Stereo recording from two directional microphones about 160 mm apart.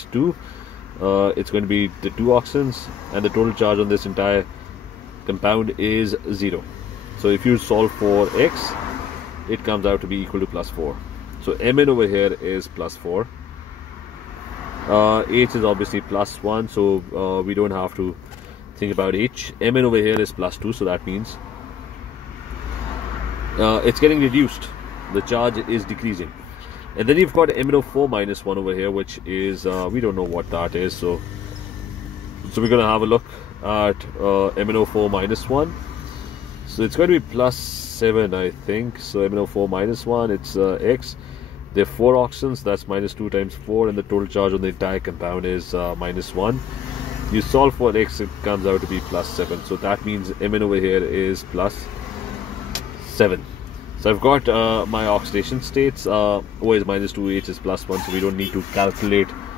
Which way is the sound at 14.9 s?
10° right (ahead or behind).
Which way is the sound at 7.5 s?
10° right (ahead or behind).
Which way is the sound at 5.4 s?
10° right (ahead or behind).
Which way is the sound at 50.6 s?
10° right (ahead or behind).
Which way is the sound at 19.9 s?
10° right (ahead or behind).